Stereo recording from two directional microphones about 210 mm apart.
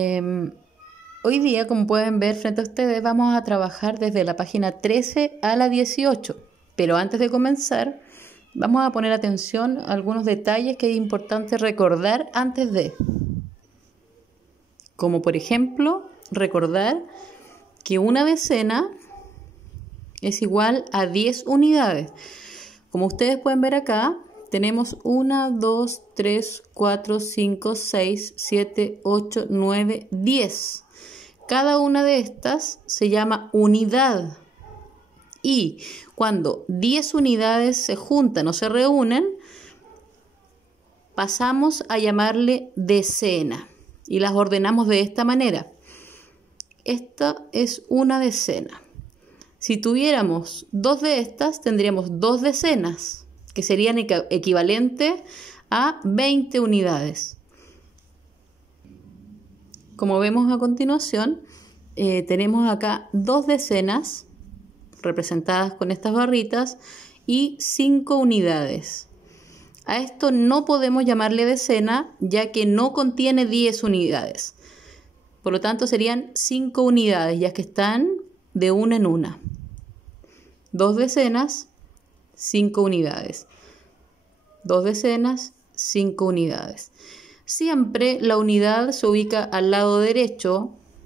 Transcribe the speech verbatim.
Eh, hoy día, como pueden ver frente a ustedes, vamos a trabajar desde la página trece a la dieciocho. Pero antes de comenzar, vamos a poner atención a algunos detalles que es importante recordar antes de. Como por ejemplo, recordar que una decena es igual a diez unidades. Como ustedes pueden ver acá, tenemos uno, dos, tres, cuatro, cinco, seis, siete, ocho, nueve, diez. Cada una de estas se llama unidad. Y cuando diez unidades se juntan o se reúnen, pasamos a llamarle decena. Y las ordenamos de esta manera. Esta es una decena. Si tuviéramos dos de estas, tendríamos dos decenas, que serían equivalentes a veinte unidades. Como vemos a continuación, eh, tenemos acá dos decenas representadas con estas barritas y cinco unidades. A esto no podemos llamarle decena, ya que no contiene diez unidades. Por lo tanto, serían cinco unidades, ya que están de una en una. Dos decenas, cinco unidades. Dos decenas, cinco unidades. Siempre la unidad se ubica al lado derecho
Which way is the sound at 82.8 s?
Centre (ahead or behind).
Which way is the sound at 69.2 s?
15° left (ahead or behind).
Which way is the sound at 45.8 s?
10° left (ahead or behind).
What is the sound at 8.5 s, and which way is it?
Speech, centre (ahead or behind).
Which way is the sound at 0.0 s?
5° right (ahead or behind).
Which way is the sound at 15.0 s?
Centre (ahead or behind).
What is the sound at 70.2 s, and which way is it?
Speech, 5° left (ahead or behind).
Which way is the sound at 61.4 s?
15° left (ahead or behind).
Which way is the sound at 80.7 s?
5° left (ahead or behind).